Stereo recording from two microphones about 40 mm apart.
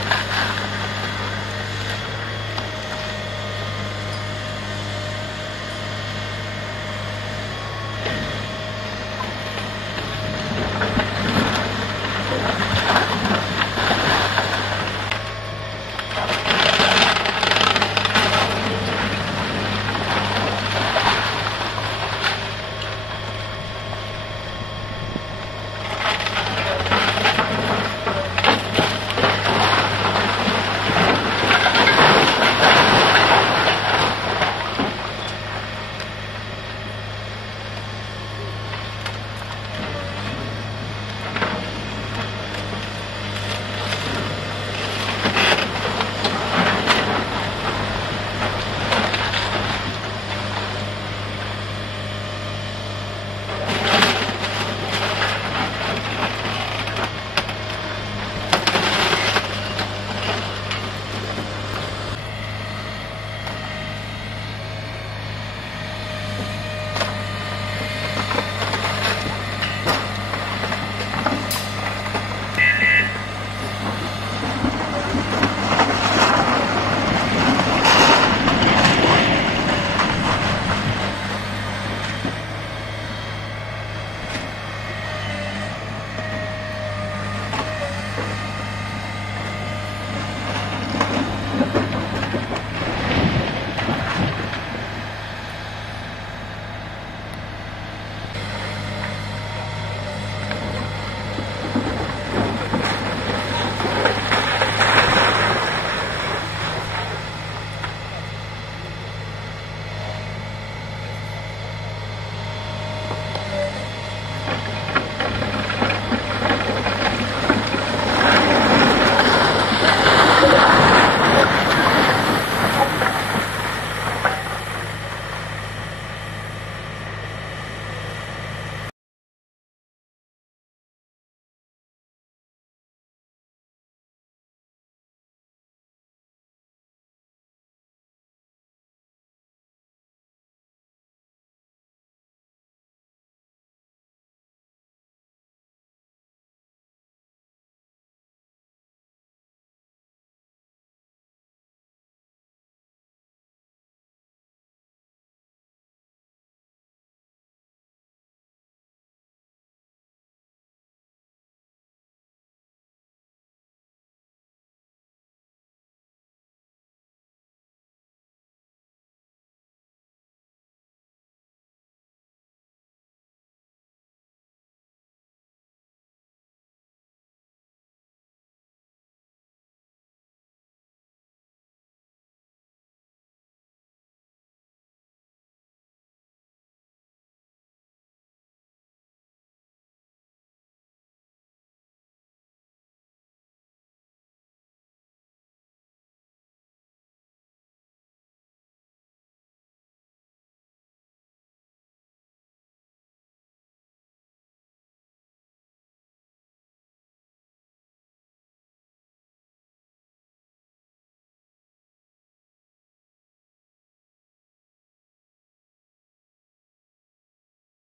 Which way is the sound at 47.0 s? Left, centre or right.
Centre.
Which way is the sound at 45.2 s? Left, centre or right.
Right.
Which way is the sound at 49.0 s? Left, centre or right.
Right.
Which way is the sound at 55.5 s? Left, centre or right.
Right.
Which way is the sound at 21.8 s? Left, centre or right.
Right.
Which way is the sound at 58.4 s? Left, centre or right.
Right.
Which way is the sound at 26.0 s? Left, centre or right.
Right.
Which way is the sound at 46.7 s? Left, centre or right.
Right.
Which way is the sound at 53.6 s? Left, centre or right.
Right.